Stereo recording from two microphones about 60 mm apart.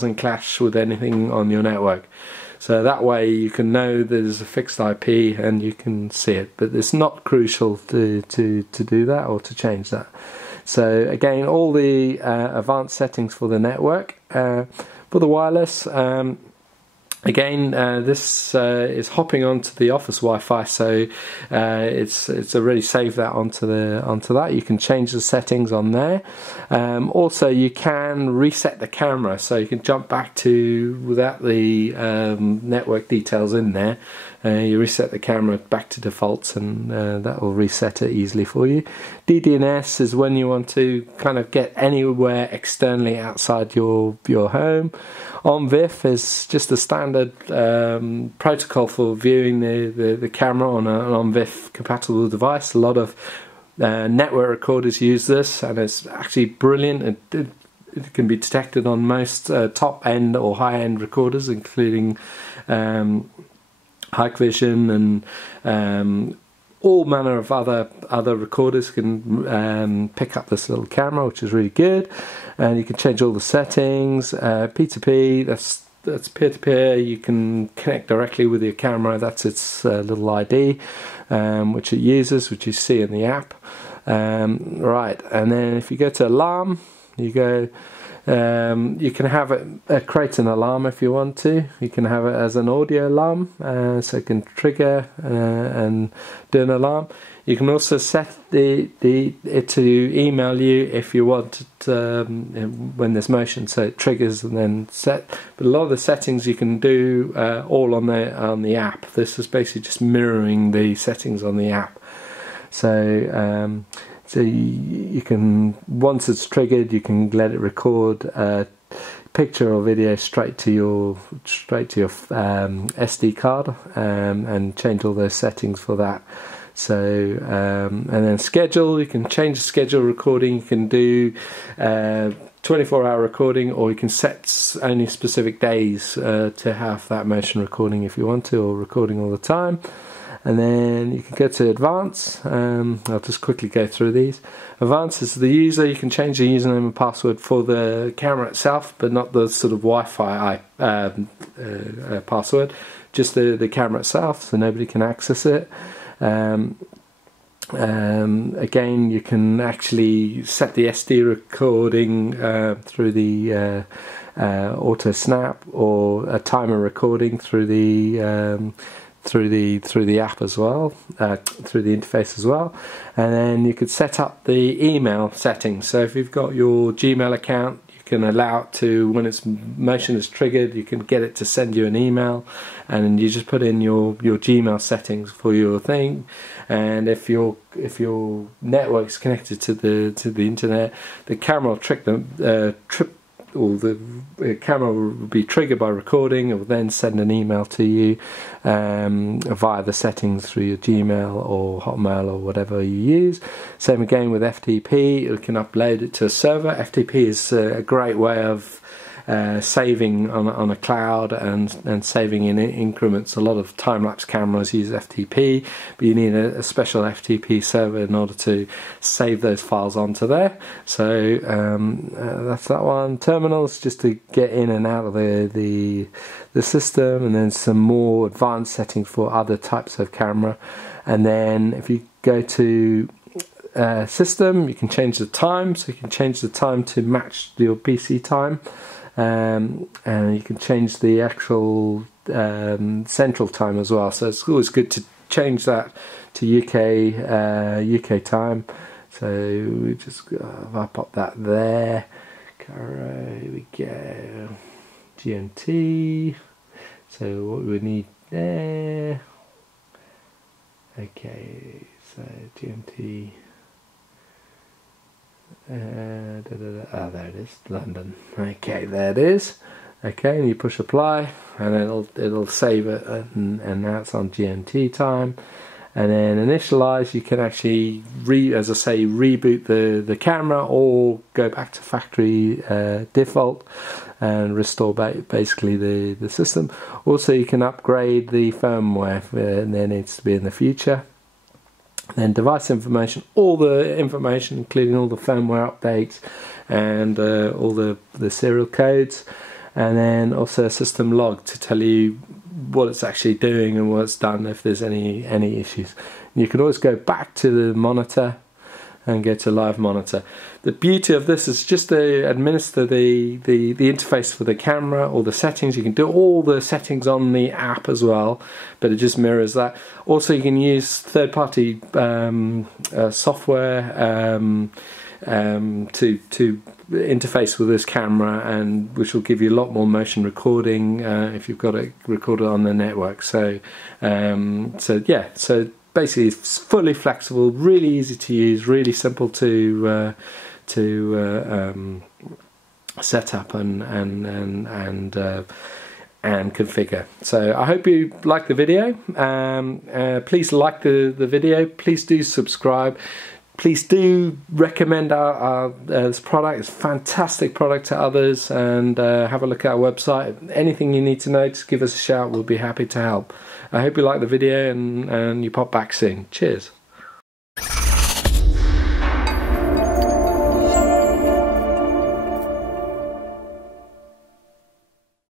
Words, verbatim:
doesn't clash with anything on your network. So that way you can know there's a fixed I P and you can see it, but it's not crucial to, to, to do that or to change that. So again, all the uh, advanced settings for the network. Uh, for the wireless, um, again, uh, this uh, is hopping onto the office Wi-Fi, so uh, it's it's already saved that onto the onto that. You can change the settings on there. Um, also, you can reset the camera, so you can jump back to without the um, network details in there. Uh, you reset the camera back to defaults, and uh, that will reset it easily for you. D D N S is when you want to kind of get anywhere externally outside your your home. On V I F is just a standard um, protocol for viewing the, the, the camera on a, an on V I F compatible device. A lot of uh, network recorders use this, and it's actually brilliant. It, it, it can be detected on most uh, top-end or high-end recorders, including um, Hikvision and um, all manner of other other recorders can um, pick up this little camera, which is really good. And you can change all the settings. uh, P two P, that's that's peer-to-peer. You can connect directly with your camera. That's its uh, little I D, um, which it uses, which you see in the app. Um, right, and then if you go to alarm, you go. Um, you can have it uh, create an alarm if you want to. You can have it as an audio alarm, uh, so it can trigger uh, and do an alarm. You can also set the, the it to email you if you want it, um, when there's motion, so it triggers and then set. But a lot of the settings you can do uh, all on the on the app. This is basically just mirroring the settings on the app. So. Um, So you can, once it's triggered, you can let it record a picture or video straight to your straight to your um, S D card, um, and change all those settings for that. So um, and then schedule, you can change the schedule recording. You can do uh, twenty-four hour recording, or you can set only specific days uh, to have that motion recording if you want to, or recording all the time. And then you can go to advanced. um, I'll just quickly go through these. Advanced is the user. You can change the username and password for the camera itself, but not the sort of Wi-Fi um, uh, uh, password, just the, the camera itself, so nobody can access it. Um, um, again, you can actually set the S D recording uh, through the uh, uh, auto snap, or a timer recording through the um, through the through the app as well, uh, through the interface as well. And then you could set up the email settings. So if you've got your Gmail account, you can allow it to, when its motion is triggered, you can get it to send you an email, and then you just put in your your Gmail settings for your thing. And if your if your network's connected to the to the internet, the camera will trick them uh, trip. or the camera will be triggered by recording. It will then send an email to you. um, via the settings through your Gmail or Hotmail or whatever you use. Same again with F T P, you can upload it to a server. F T P is a great way of Uh, saving on, on a cloud and, and saving in increments. A lot of time-lapse cameras use F T P, but you need a, a special F T P server in order to save those files onto there. So um, uh, that's that one. Terminals, just to get in and out of the, the, the system, and then some more advanced settings for other types of camera. And then if you go to uh, system, you can change the time, so you can change the time to match your P C time. Um, and you can change the actual um, central time as well, so it's always good to change that to U K uh, U K time. So we just uh, I'll pop that there. Here we go. G M T. So what we need there. Okay, so G M T. Uh, da, da, da. Ah, there it is, London. Okay, there it is. Okay, and you push apply, and it'll it'll save it, and, and now it's on G M T time. And then initialize, you can actually re, as I say, reboot the the camera or go back to factory uh, default and restore ba basically the the system. Also, you can upgrade the firmware, uh, and there needs to be in the future. Then device information, all the information including all the firmware updates and uh, all the, the serial codes, and then also a system log to tell you what it's actually doing and what it's done if there's any any issues. And you can always go back to the monitor and go to live monitor. The beauty of this is just to administer the, the, the interface for the camera or the settings. You can do all the settings on the app as well, but it just mirrors that. Also, you can use third-party um, uh, software um, um, to to interface with this camera, and which will give you a lot more motion recording uh, if you've got it recorded on the network. So, um, so yeah, so basically it's fully flexible, really easy to use, really simple to uh, to uh, um, set up and and and and. Uh, and configure. So I hope you like the video. Um, uh, please like the, the video, please do subscribe, please do recommend our, our uh, this product. It's a fantastic product to others, and uh, have a look at our website. Anything you need to know, just give us a shout, we'll be happy to help. I hope you like the video, and, and you pop back soon. Cheers.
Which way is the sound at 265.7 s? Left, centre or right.
Right.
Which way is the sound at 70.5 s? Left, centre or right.
Right.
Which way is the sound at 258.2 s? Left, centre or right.
Right.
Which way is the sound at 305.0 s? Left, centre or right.
Right.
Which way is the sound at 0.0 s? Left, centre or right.
Right.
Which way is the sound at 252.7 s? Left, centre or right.
Right.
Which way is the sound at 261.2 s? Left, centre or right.
Right.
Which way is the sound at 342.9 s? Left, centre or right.
Right.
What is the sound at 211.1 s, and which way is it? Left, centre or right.
Speech, right.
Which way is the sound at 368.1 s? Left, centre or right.
Centre.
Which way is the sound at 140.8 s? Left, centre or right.
Right.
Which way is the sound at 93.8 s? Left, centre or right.
Right.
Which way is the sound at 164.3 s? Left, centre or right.
Right.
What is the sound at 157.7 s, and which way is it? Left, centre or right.
Speech, right.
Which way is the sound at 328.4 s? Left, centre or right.
Right.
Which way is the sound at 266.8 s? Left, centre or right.
Right.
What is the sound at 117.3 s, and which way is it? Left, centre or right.
Speech, right.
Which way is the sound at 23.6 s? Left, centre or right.
Right.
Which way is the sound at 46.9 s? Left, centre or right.
Right.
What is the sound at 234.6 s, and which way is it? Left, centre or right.
Speech, right.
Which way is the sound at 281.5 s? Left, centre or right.
Right.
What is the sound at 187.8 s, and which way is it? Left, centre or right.
Speech, right.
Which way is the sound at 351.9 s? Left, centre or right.
Right.